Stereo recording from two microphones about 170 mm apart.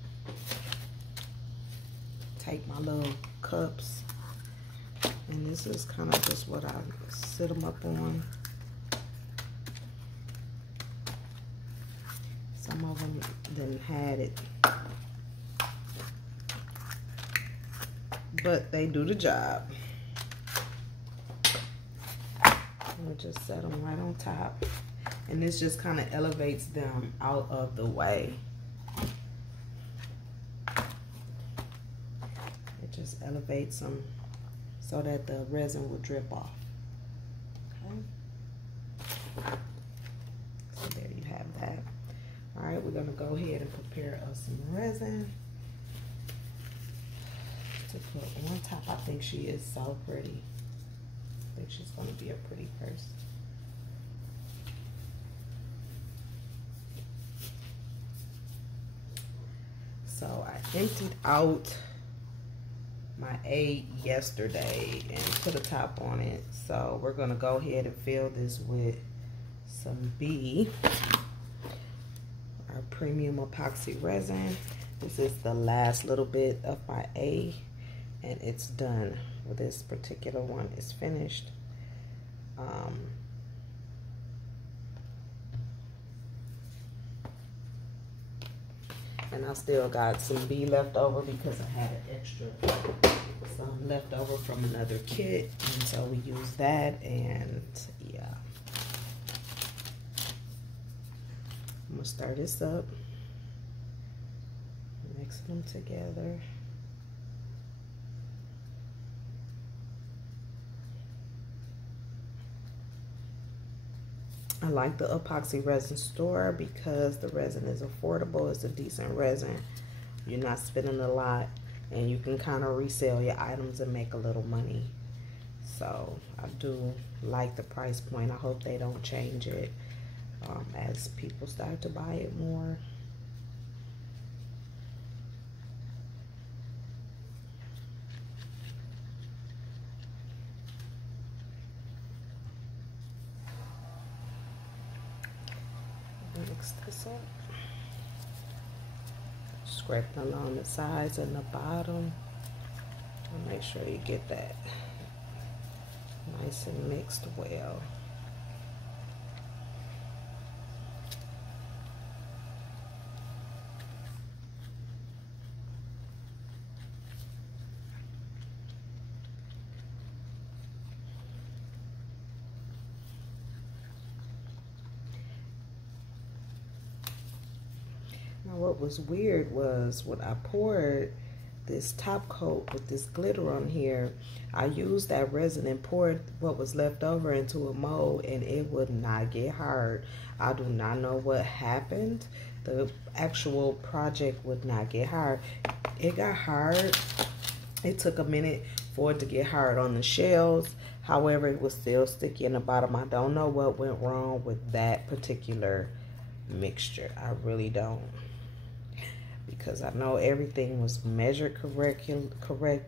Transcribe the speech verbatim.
take my little cups. And this is kind of just what I sit them up on. Some of them didn't had it, but they do the job. We'll just set them right on top. And this just kind of elevates them out of the way. It just elevates them so that the resin will drip off. Okay. So there you have that. All right, we're gonna go ahead and prepare us some resin to put on top. I think she is so pretty. I think she's gonna be a pretty person. So I emptied out my egg yesterday and put a top on it. So we're gonna go ahead and fill this with some B, our premium epoxy resin. This is the last little bit of my A, and it's done. Well, this particular one is finished. Um, And I still got some B left over because I had an extra, some left over from another kit. And so we use that, and yeah. I'm gonna stir this up, mix them together. I like the epoxy resin store because the resin is affordable. It's a decent resin. You're not spending a lot, and you can kind of resell your items and make a little money. So I do like the price point. I hope they don't change it um, as people start to buy it more. Mix this up. Scraping along the sides and the bottom. And make sure you get that nice and mixed well. What was weird was when I poured this top coat with this glitter on here, I used that resin and poured what was left over into a mold, and it would not get hard. I do not know what happened. The actual project would not get hard. It got hard. It took a minute for it to get hard on the shells. However, it was still sticky in the bottom. I don't know what went wrong with that particular mixture. I really don't. Because I know everything was measured correct, correct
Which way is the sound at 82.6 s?
35° left (ahead or behind).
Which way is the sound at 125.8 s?
35° left (ahead or behind).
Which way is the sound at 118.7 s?
40° left (ahead or behind).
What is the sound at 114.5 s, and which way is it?
Speech, 40° left (ahead or behind).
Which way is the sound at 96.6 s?
40° left (ahead or behind).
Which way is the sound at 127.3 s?
40° left (ahead or behind).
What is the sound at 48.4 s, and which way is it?
Speech, 45° left (ahead or behind).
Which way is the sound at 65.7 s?
45° left (ahead or behind).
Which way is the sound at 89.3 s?
20° left (ahead or behind).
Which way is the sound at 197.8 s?
45° left (ahead or behind).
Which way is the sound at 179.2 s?
45° left (ahead or behind).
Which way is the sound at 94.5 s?
60° left (ahead or behind).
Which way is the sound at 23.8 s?
40° left (ahead or behind).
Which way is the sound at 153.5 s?
35° left (ahead or behind).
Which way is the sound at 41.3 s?
40° left (ahead or behind).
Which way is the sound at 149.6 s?
35° left (ahead or behind).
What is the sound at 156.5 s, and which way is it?
Speech, 35° left (ahead or behind).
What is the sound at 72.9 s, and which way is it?
Speech, 40° left (ahead or behind).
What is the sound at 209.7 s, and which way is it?
Speech, 35° left (ahead or behind).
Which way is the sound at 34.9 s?
45° left (ahead or behind).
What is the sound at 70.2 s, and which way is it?
Speech, 40° left (ahead or behind).